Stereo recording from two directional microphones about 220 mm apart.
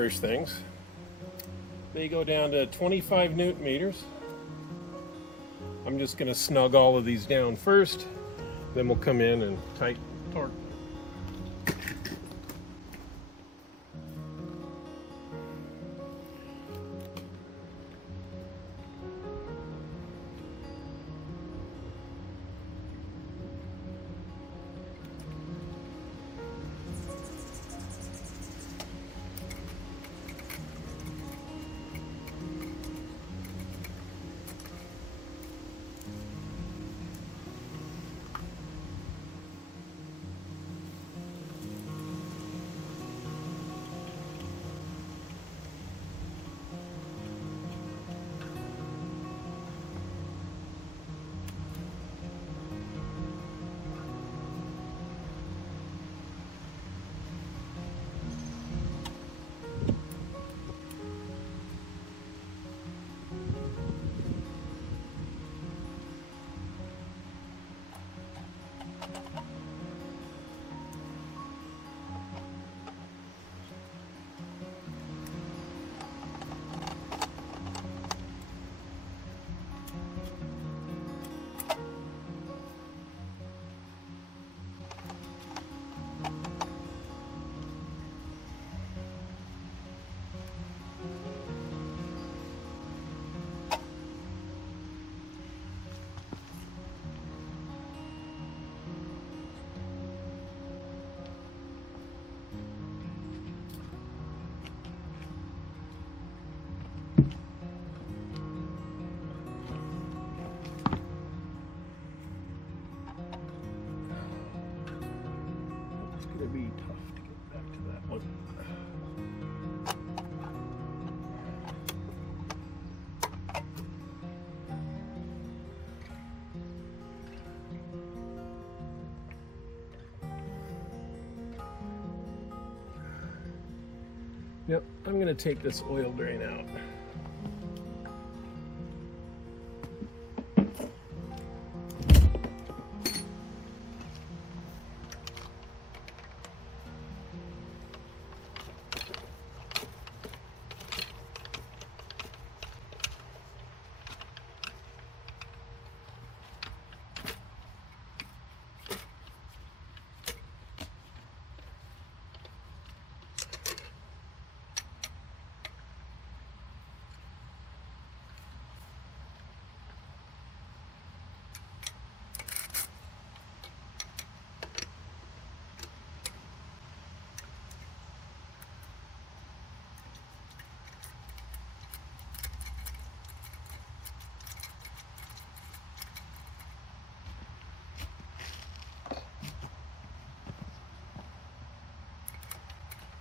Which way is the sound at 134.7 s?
45° left (ahead or behind).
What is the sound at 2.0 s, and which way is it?
Speech, 40° left (ahead or behind).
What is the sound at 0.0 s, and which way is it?
Speech, 40° left (ahead or behind).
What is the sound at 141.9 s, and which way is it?
Music, 35° left (ahead or behind).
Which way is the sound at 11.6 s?
40° left (ahead or behind).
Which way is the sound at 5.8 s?
40° left (ahead or behind).